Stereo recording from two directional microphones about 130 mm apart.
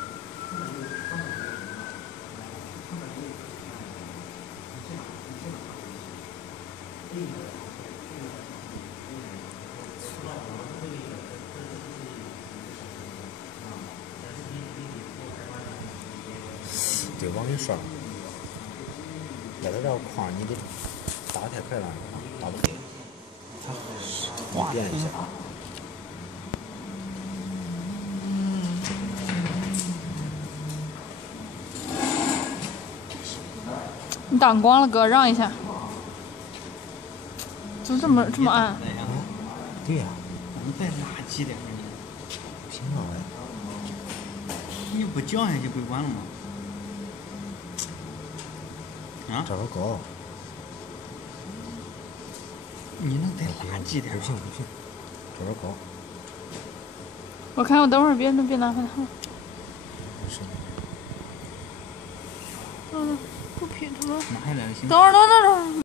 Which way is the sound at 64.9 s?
20° left (ahead or behind).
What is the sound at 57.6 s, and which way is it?
Speech, 20° left (ahead or behind).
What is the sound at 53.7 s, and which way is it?
Speech, 75° left (ahead or behind).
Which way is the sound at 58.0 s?
30° left (ahead or behind).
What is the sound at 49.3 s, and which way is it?
Speech, 65° left (ahead or behind).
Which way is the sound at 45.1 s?
65° left (ahead or behind).